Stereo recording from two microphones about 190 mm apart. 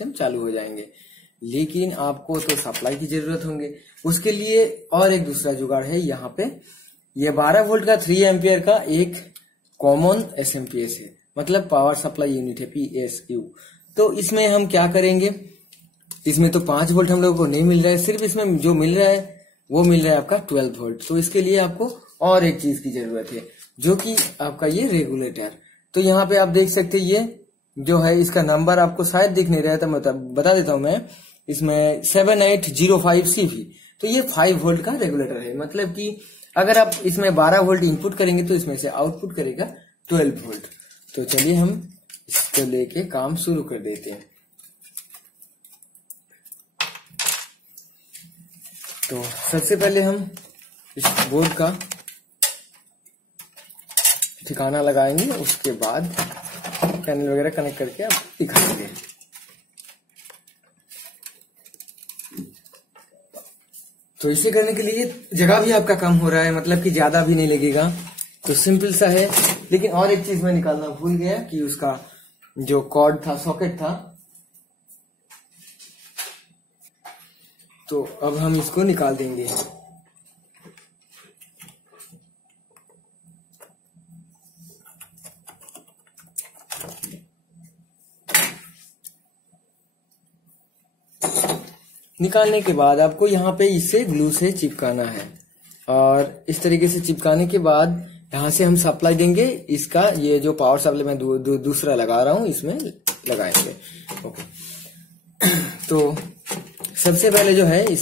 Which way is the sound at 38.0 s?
30° left (ahead or behind).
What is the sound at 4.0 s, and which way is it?
Speech, 20° left (ahead or behind).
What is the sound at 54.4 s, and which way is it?
Speech, 20° left (ahead or behind).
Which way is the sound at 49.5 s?
15° left (ahead or behind).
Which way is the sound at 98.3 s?
40° left (ahead or behind).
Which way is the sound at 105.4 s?
20° left (ahead or behind).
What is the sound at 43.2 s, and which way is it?
Speech, 25° left (ahead or behind).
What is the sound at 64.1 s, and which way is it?
Speech, 25° left (ahead or behind).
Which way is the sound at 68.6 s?
45° left (ahead or behind).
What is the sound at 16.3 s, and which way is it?
Speech, 30° left (ahead or behind).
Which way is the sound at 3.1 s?
Centre (ahead or behind).